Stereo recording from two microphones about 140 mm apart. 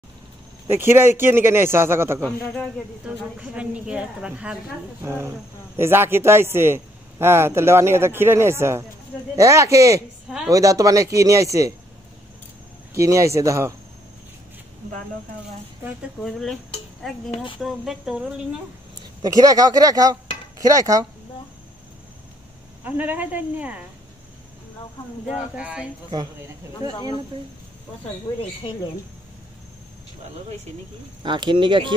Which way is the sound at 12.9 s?
20° right (ahead or behind).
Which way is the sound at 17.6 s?
Centre (ahead or behind).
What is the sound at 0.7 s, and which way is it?
A man's voice, 15° right (ahead or behind).